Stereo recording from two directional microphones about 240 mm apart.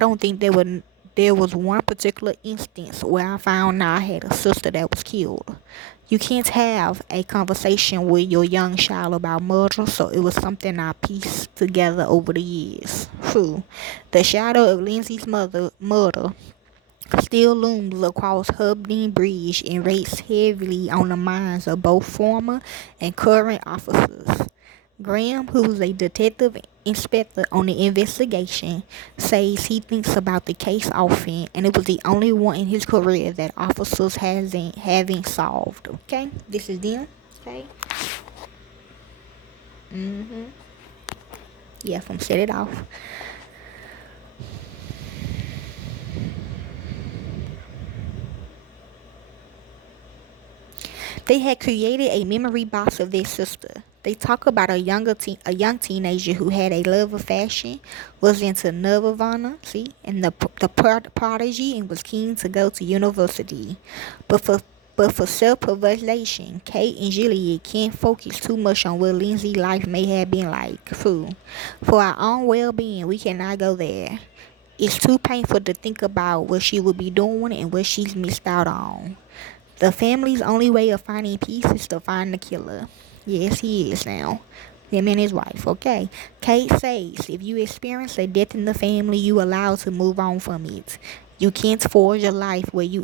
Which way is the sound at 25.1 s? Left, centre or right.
Right.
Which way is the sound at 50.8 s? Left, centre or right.
Right.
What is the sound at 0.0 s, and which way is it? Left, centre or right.
Speech, right.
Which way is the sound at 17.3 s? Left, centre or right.
Right.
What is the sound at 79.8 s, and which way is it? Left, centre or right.
A woman's voice, right.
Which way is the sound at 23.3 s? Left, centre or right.
Right.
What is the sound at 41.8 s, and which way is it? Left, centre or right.
A woman's voice, right.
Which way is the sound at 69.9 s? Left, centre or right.
Right.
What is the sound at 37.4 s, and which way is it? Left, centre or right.
Speech, centre.